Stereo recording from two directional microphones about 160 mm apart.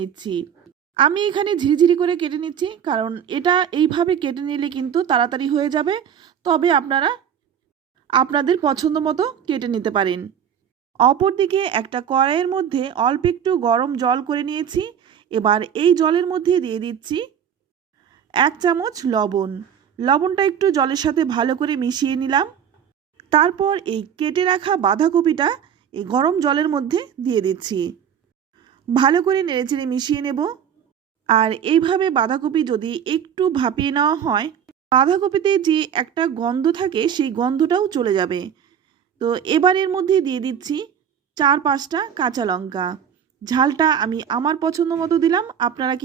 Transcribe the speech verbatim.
নিচ্ছি। আমি এখানে ঝিরিঝিরি করে কেটে নিচ্ছি, কারণ এটা এইভাবে কেটে নিলে কিন্তু তাড়াতাড়ি হয়ে যাবে। তবে আপনারা আপনাদের পছন্দ মতো কেটে নিতে পারেন। অপরদিকে একটা কড়াইয়ের মধ্যে অল্প একটু গরম জল করে নিয়েছি। এবার এই জলের মধ্যে দিয়ে দিচ্ছি এক চামচ লবণ। লবণটা একটু জলের সাথে ভালো করে মিশিয়ে নিলাম। তারপর এই কেটে রাখা বাঁধাকপিটা এই গরম জলের মধ্যে দিয়ে দিচ্ছি। ভালো করে নেড়েচেড়ে মিশিয়ে নেব। আর এইভাবে বাঁধাকপি যদি একটু ভাপিয়ে নেওয়া হয়, বাঁধাকপিতে যে একটা গন্ধ থাকে সেই গন্ধটাও চলে যাবে। তো এবার এর মধ্যে দিয়ে দিচ্ছি চার পাঁচটা কাঁচা লঙ্কা। ঝালটা আমি আমার পছন্দ মতো দিলাম, আপনারা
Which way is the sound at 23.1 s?
30° right (ahead or behind).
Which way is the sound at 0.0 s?
30° right (ahead or behind).